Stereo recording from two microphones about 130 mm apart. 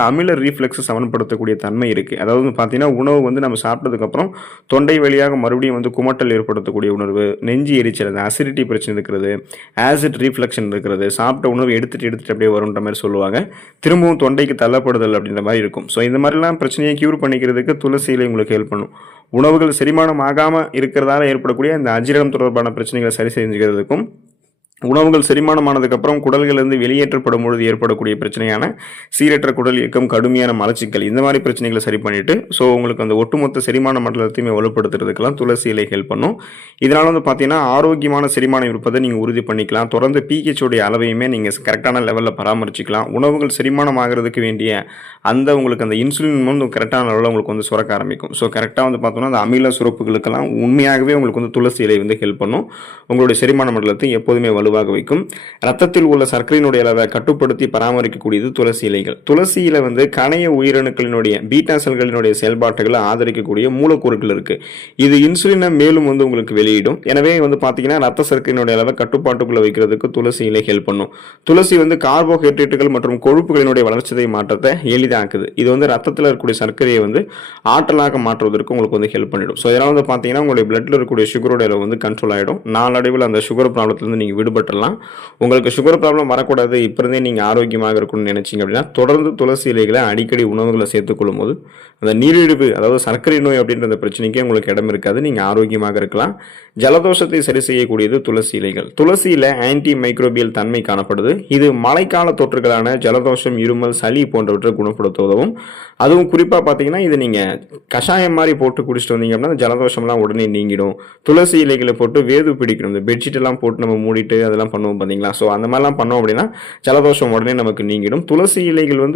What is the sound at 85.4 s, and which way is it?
Speech, 15° left (ahead or behind).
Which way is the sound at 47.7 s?
20° left (ahead or behind).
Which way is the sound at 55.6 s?
35° left (ahead or behind).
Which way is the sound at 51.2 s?
10° left (ahead or behind).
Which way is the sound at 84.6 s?
40° left (ahead or behind).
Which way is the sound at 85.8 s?
25° left (ahead or behind).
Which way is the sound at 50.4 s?
5° left (ahead or behind).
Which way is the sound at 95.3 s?
35° left (ahead or behind).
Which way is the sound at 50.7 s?
20° left (ahead or behind).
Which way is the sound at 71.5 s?
30° left (ahead or behind).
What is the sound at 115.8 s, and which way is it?
A man's voice, 40° left (ahead or behind).